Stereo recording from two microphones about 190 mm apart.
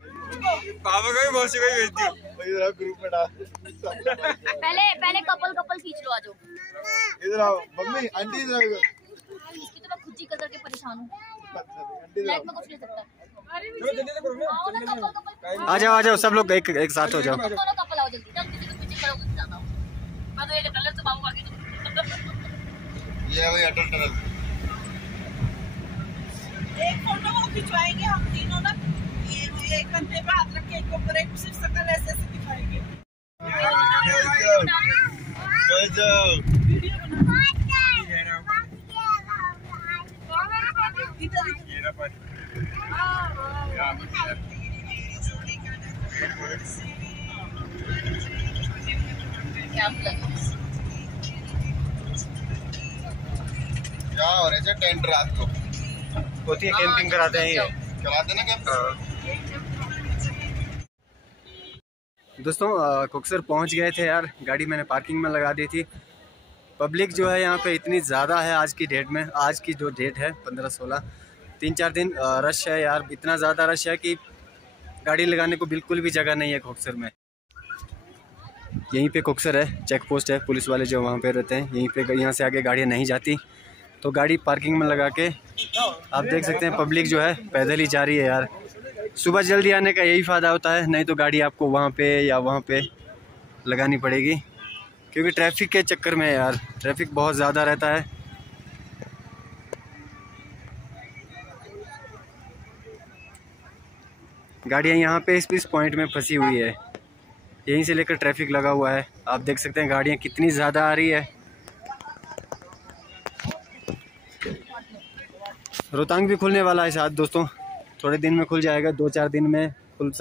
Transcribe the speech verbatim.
पापा को भी मौसी को भी भेज दियो ग्रुप में डाल। पहले पहले कपल कपल खींच लो, आ जाओ इधर आओ। मम्मी आंटी इधर आओ। इसकी तो मैं खुद ही कर के परेशान हूँ, लाइक में कुछ नहीं सकता। आ जाओ आ जाओ सब लोग एक एक साथ हो जाओ। दोनों कपल आओ जल्दी, जल्दी से पीछे खड़े होकर जाना। मैं तो ये पहले तो बाबू आगे ये वही अटल टनल। एक फोटो वो खिंचवाएंगे हम तीनों ना, ये एक कंधे पे हाथ रख के एक ऊपर एक सिर्फ शक्ल ऐसे ऐसे दिखाएंगे। वीडियो बना क्या हो रहा है? टेंट रात को होती है, कैंपिंग कराते हैं ये, कराते ना कैंपिंग। दोस्तों कोकसर पहुंच गए थे यार, गाड़ी मैंने पार्किंग में लगा दी थी। पब्लिक जो है यहाँ पे इतनी ज़्यादा है आज की डेट में, आज की जो डेट है पंद्रह सोलह, तीन चार दिन रश है यार, इतना ज़्यादा रश है कि गाड़ी लगाने को बिल्कुल भी जगह नहीं है कोकसर में। यहीं पे कोकसर है, चेक पोस्ट है, पुलिस वाले जो वहाँ पे रहते हैं, यहीं पे, यहाँ से आगे गाड़ियाँ नहीं जाती, तो गाड़ी पार्किंग में लगा के आप देख सकते हैं पब्लिक जो है पैदल ही जा रही है यार। सुबह जल्दी आने का यही फ़ायदा होता है, नहीं तो गाड़ी आपको वहाँ पे या वहाँ पे लगानी पड़ेगी, क्योंकि ट्रैफिक के चक्कर में यार ट्रैफिक बहुत ज़्यादा रहता है। गाड़ियाँ यहाँ पे इस इस पॉइंट में फंसी हुई है, यहीं से लेकर ट्रैफिक लगा हुआ है। आप देख सकते हैं गाड़ियाँ कितनी ज़्यादा आ रही है। रोहतांग भी खुलने वाला है शायद दोस्तों, थोड़े दिन में खुल जाएगा, दो चार दिन में खुल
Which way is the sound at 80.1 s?
5° left (ahead or behind).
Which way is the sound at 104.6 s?
Centre (ahead or behind).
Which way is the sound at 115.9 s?
5° left (ahead or behind).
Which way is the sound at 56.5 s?
10° right (ahead or behind).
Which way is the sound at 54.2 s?
55° right (ahead or behind).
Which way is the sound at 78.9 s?
5° left (ahead or behind).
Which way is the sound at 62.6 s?
Centre (ahead or behind).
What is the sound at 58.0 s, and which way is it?
Speech, 50° right (ahead or behind).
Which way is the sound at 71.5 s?
Centre (ahead or behind).